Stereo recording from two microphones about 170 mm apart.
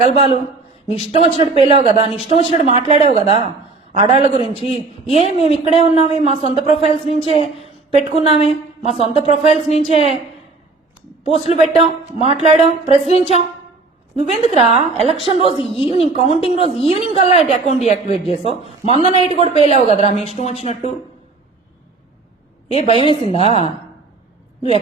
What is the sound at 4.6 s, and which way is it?
Speech, 35° left (ahead or behind).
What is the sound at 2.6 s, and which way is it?
Speech, 40° right (ahead or behind).